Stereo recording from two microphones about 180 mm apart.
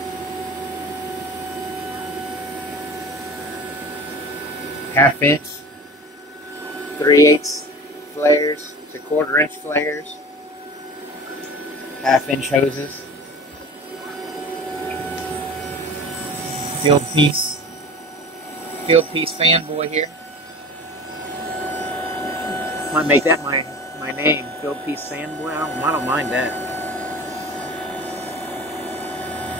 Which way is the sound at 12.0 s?
Centre (ahead or behind).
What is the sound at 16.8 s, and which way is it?
Speech, 25° right (ahead or behind).